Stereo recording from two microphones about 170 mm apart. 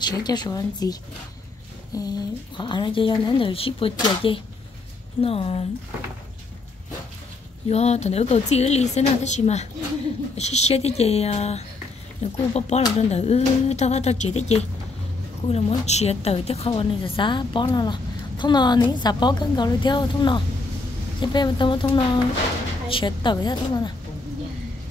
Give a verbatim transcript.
切叫说安子，嗯，好，安那就要难得去不接的，那，哟，同那个自己理解那他是嘛，是写的这啊，那姑爸爸了，同那呃，他他他接的这，姑了么切头的好呢，就啥包了了，通了你啥包跟搞了条通了，这边怎么通了，切头呀通了呢。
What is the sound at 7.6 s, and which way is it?
A woman's voice, 40° left (ahead or behind).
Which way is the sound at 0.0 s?
25° left (ahead or behind).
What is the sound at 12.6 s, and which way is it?
A woman's voice, 40° left (ahead or behind).